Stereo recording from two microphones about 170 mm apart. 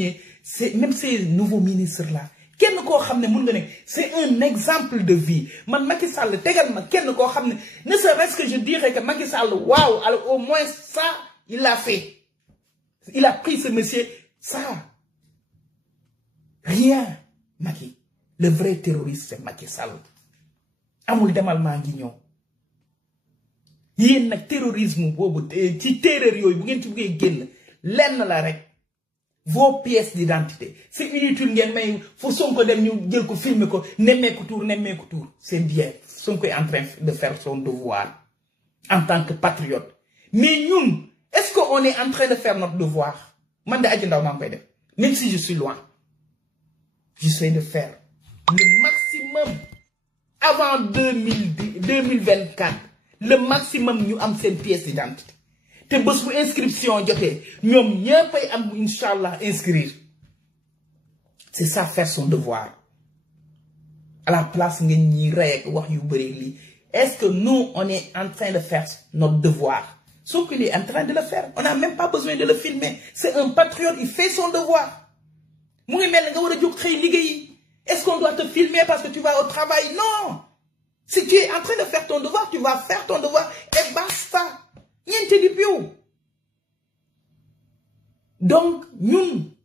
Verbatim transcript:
c'est même ces nouveaux ministres là kenn koo xam ne mun nga ne c'est un exemple de vie man Macky Sall tegal ma kenn koo xam ne ne serait-ce que je dirais que Macky Sall waaw alors au moins ça il l'a fait il a pris ce monsieur ça rien Macky le vrai terroriste c'est Macky Sall amul demal maa ngi ñëw yéen nag terrorisme boobu ci terreur yooyu bu ngeen ci buggee génn lenn la rek vos pièces d'identité c'est inutile ngeen may fu Sonko dem ñu jël ko filmer ko nemmeeku tour nemmeeku tour c'est bien Sonko est en train de faire son devoir en tant que patriote mais ñun est-ce qu'on est en train de faire notre devoir man de Adji Ndao maa ngi koy def même si je suis loin j'essaie de faire le maximum avant deux mille vingt-quatre le maximum ñu am seen pièce d'identité te bés bu inscription jotee ñoom ñëppay am inshallah inscrire c'est ça faire son devoir à la place ngeen ñi rey ak wax yu bëri lii est-ce que nous on est en train de faire notre devoir sauf qu'il est en train de le faire on n'a même pas besoin de le filmer c'est un patriote il fait son devoir mu ngi mel nga war a jóg xëy liggéey est-ce qu'on doit te filmer parce que tu vas au travail non si tu es en train de faire ton devoir tu vas faire ton devoir et basta niente di più donc ñun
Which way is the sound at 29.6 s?
15° left (ahead or behind).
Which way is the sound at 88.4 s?
15° left (ahead or behind).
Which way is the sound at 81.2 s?
15° left (ahead or behind).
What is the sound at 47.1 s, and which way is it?
A man's voice, 15° left (ahead or behind).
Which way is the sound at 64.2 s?
15° left (ahead or behind).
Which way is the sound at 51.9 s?
10° left (ahead or behind).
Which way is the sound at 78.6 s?
15° left (ahead or behind).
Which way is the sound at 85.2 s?
15° left (ahead or behind).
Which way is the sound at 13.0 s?
15° left (ahead or behind).